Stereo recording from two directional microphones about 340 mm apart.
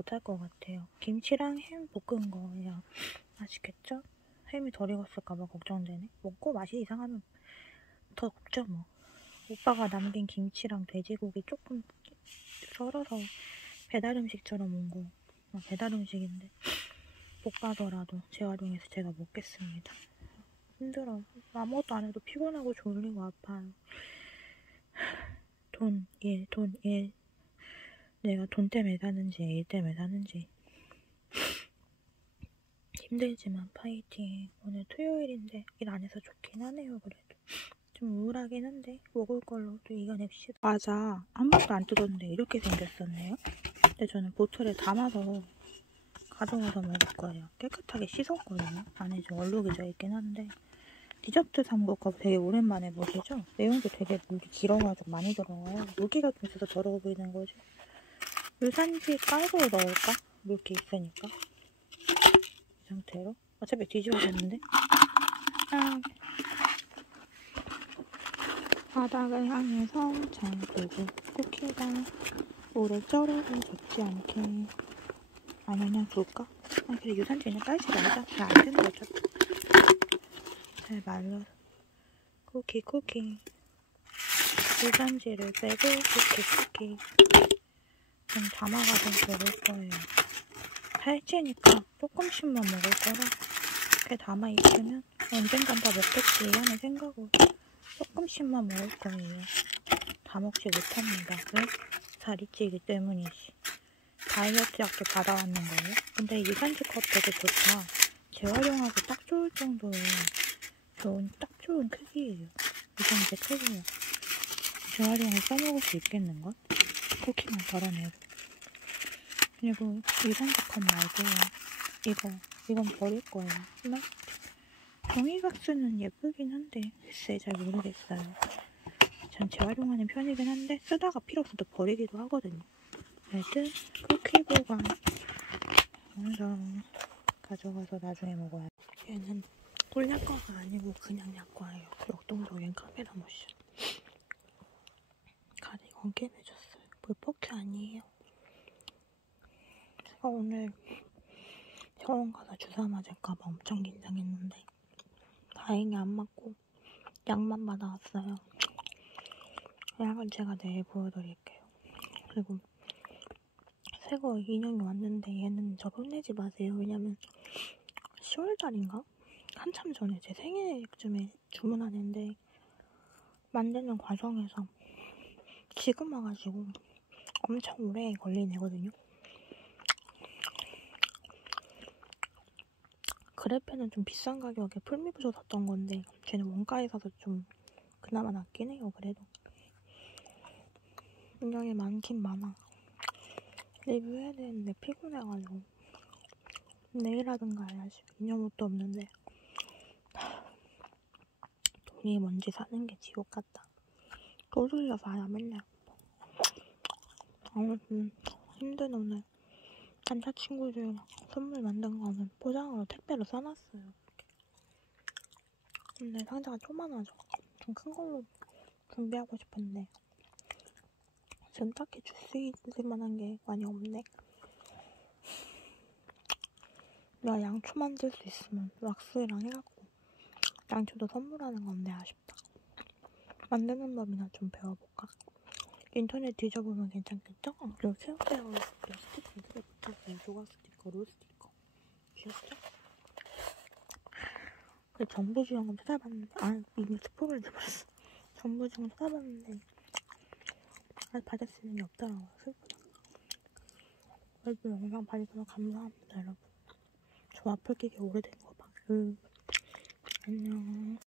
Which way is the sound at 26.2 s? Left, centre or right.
Centre.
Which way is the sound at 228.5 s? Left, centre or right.
Centre.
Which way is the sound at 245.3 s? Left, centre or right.
Centre.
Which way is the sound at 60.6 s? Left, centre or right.
Left.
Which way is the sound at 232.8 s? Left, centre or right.
Centre.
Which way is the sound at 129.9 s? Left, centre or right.
Centre.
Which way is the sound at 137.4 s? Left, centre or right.
Left.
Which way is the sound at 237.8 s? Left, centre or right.
Centre.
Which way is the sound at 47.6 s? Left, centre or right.
Centre.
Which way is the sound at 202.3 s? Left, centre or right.
Centre.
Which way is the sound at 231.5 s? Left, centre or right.
Centre.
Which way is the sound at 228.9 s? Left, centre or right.
Centre.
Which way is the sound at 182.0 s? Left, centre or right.
Centre.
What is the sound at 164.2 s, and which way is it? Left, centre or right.
Speech, left.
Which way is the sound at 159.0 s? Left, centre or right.
Left.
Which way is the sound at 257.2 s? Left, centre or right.
Centre.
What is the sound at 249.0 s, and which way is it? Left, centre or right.
Biting, centre.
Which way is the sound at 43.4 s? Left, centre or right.
Left.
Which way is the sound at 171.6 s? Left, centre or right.
Left.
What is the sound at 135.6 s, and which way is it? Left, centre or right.
Scissors, left.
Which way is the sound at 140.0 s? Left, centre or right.
Right.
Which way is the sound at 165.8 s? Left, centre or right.
Centre.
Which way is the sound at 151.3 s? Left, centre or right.
Centre.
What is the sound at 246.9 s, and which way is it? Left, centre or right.
Speech, centre.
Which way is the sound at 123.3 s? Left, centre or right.
Centre.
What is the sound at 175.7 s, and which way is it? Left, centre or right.
Speech, centre.